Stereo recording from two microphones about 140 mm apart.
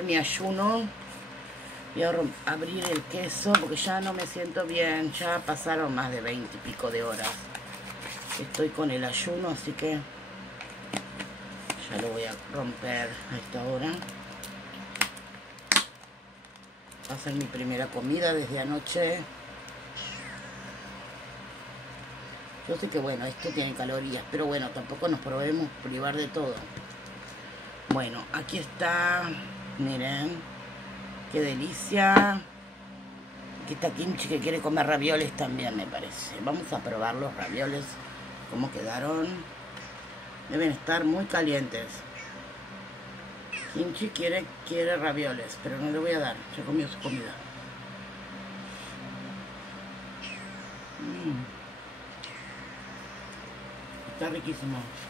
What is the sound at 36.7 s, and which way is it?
Speech, 10° right (ahead or behind).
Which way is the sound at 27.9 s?
10° right (ahead or behind).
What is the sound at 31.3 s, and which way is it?
Speech, 10° right (ahead or behind).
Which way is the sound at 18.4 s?
25° right (ahead or behind).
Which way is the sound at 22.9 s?
30° right (ahead or behind).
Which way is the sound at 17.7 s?
25° right (ahead or behind).